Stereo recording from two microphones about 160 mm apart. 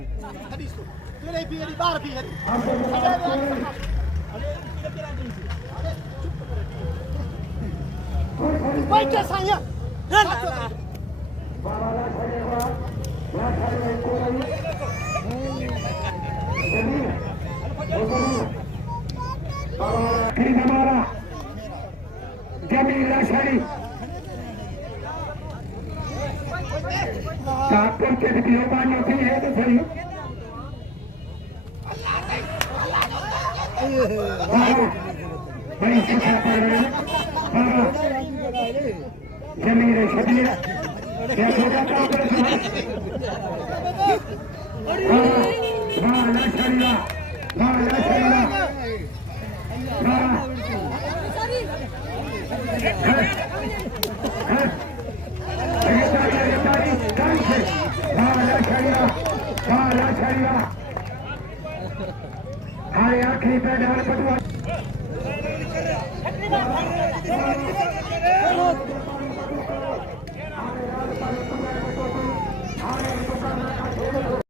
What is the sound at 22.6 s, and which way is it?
A man's voice, 65° right (ahead or behind).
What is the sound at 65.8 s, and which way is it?
Speech, 60° right (ahead or behind).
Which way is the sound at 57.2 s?
75° right (ahead or behind).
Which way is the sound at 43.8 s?
35° right (ahead or behind).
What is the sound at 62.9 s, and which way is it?
Speech, 70° right (ahead or behind).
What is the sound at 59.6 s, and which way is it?
Speech, 65° right (ahead or behind).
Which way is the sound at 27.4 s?
45° right (ahead or behind).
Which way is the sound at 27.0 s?
65° right (ahead or behind).